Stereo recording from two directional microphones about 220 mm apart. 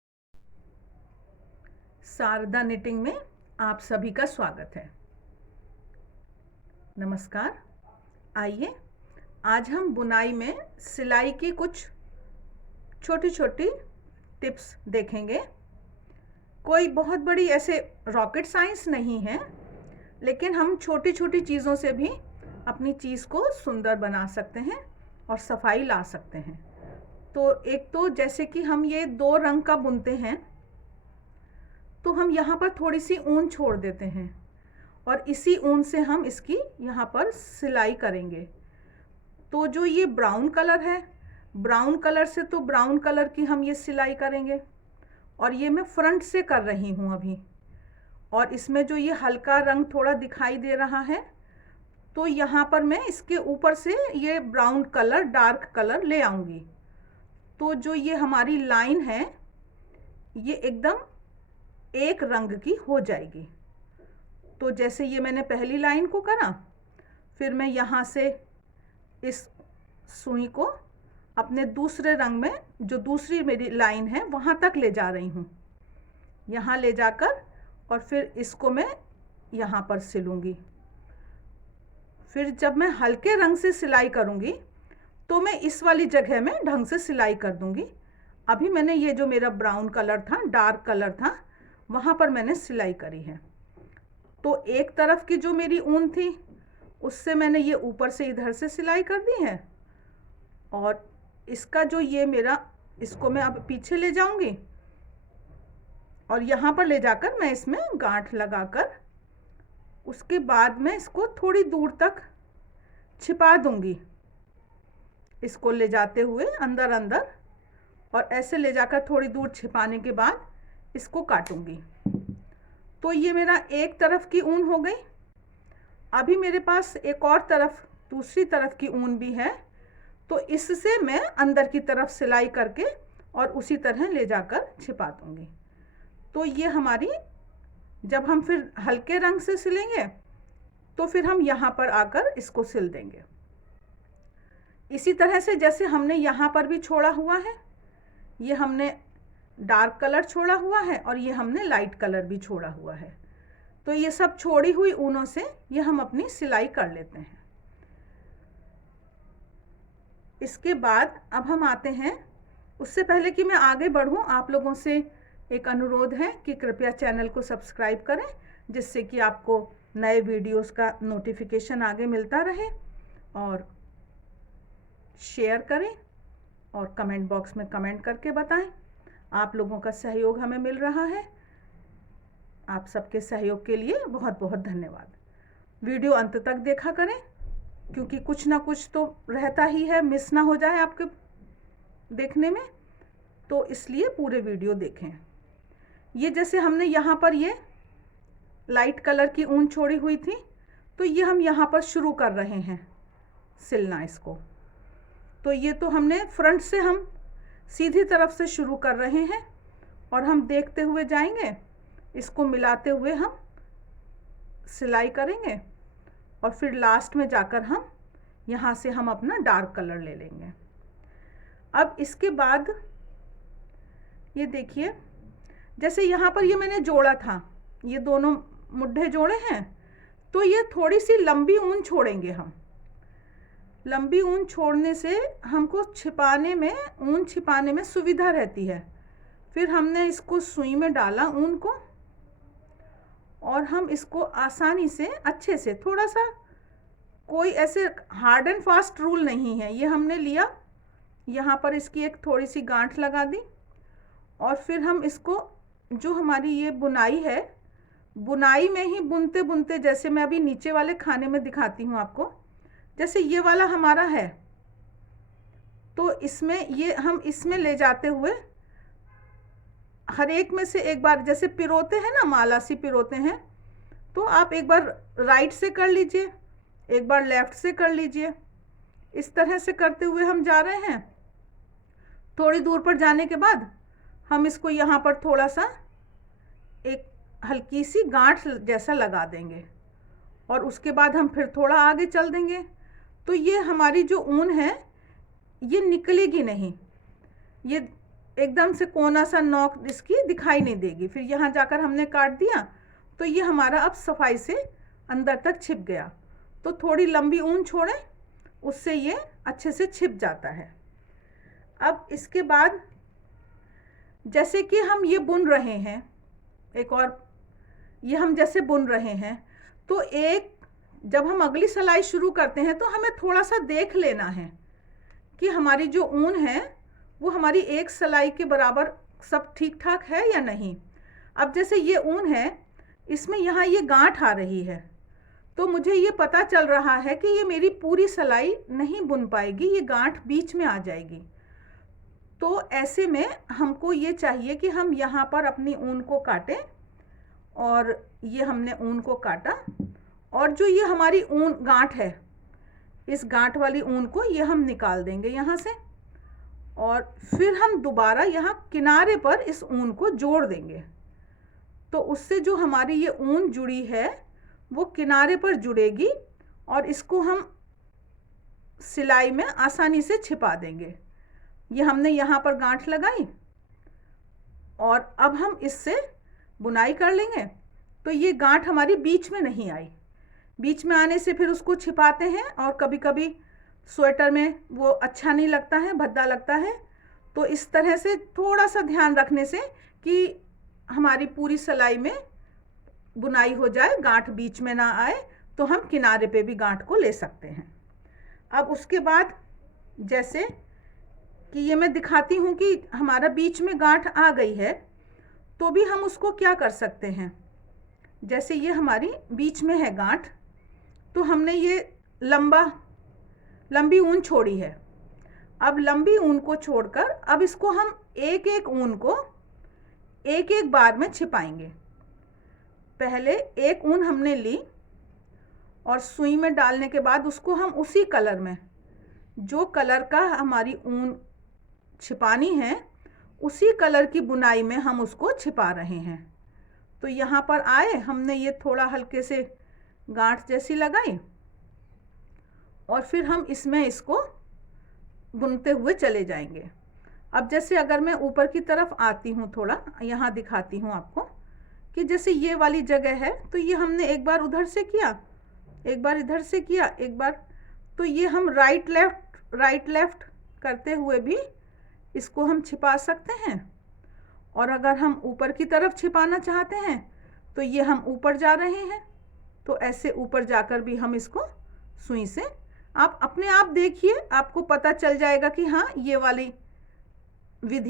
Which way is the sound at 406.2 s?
50° right (ahead or behind).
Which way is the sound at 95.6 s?
50° right (ahead or behind).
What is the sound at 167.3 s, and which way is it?
A woman's voice, 50° right (ahead or behind).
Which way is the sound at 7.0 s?
50° right (ahead or behind).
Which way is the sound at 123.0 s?
50° right (ahead or behind).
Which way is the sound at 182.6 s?
50° right (ahead or behind).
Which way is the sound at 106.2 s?
50° right (ahead or behind).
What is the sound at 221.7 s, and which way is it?
A woman's voice, 50° right (ahead or behind).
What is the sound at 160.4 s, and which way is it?
A woman's voice, 50° right (ahead or behind).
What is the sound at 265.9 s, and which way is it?
A woman's voice, 50° right (ahead or behind).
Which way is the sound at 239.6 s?
50° right (ahead or behind).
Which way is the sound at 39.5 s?
50° right (ahead or behind).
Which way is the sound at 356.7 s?
50° right (ahead or behind).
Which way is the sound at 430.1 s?
50° right (ahead or behind).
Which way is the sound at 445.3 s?
50° right (ahead or behind).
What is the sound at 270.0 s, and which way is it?
A woman's voice, 50° right (ahead or behind).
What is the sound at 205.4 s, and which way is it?
A woman's voice, 50° right (ahead or behind).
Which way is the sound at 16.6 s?
50° right (ahead or behind).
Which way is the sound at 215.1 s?
50° right (ahead or behind).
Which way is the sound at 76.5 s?
50° right (ahead or behind).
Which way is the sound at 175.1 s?
50° right (ahead or behind).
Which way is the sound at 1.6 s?
50° right (ahead or behind).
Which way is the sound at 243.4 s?
50° right (ahead or behind).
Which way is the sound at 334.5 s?
50° right (ahead or behind).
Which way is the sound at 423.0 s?
50° right (ahead or behind).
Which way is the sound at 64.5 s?
50° right (ahead or behind).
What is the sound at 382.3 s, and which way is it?
A woman's voice, 50° right (ahead or behind).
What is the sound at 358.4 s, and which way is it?
A woman's voice, 50° right (ahead or behind).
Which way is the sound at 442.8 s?
50° right (ahead or behind).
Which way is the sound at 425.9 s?
50° right (ahead or behind).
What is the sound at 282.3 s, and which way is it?
A woman's voice, 50° right (ahead or behind).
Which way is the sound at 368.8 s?
50° right (ahead or behind).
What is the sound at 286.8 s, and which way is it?
A woman's voice, 50° right (ahead or behind).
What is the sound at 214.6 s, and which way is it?
A woman's voice, 50° right (ahead or behind).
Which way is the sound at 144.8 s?
50° right (ahead or behind).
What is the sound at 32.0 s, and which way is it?
A woman's voice, 50° right (ahead or behind).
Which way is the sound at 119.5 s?
50° right (ahead or behind).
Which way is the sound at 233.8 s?
50° right (ahead or behind).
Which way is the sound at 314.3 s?
50° right (ahead or behind).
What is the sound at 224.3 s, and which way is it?
A woman's voice, 50° right (ahead or behind).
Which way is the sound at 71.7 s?
50° right (ahead or behind).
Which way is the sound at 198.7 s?
50° right (ahead or behind).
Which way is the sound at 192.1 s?
50° right (ahead or behind).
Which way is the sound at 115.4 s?
50° right (ahead or behind).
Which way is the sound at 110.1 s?
50° right (ahead or behind).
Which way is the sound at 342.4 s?
50° right (ahead or behind).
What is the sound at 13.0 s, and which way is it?
A woman's voice, 50° right (ahead or behind).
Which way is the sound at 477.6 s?
50° right (ahead or behind).